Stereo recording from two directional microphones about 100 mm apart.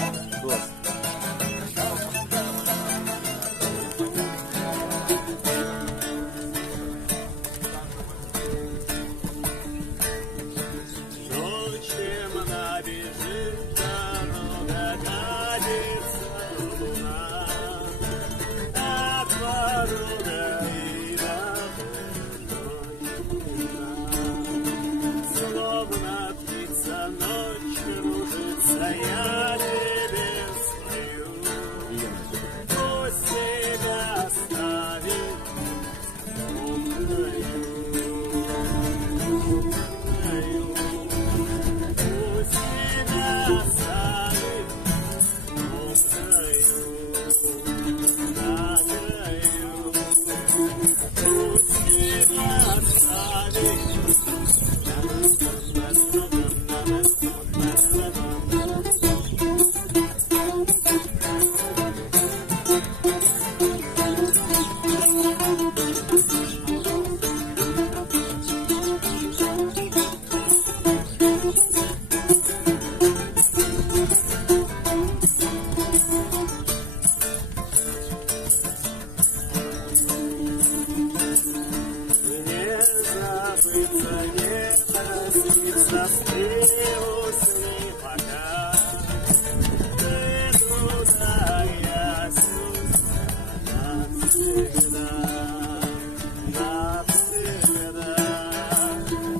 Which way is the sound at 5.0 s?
15° right (ahead or behind).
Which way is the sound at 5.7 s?
5° right (ahead or behind).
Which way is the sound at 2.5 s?
Centre (ahead or behind).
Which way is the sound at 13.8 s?
Centre (ahead or behind).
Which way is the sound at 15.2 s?
15° left (ahead or behind).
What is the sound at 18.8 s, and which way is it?
Music, 20° left (ahead or behind).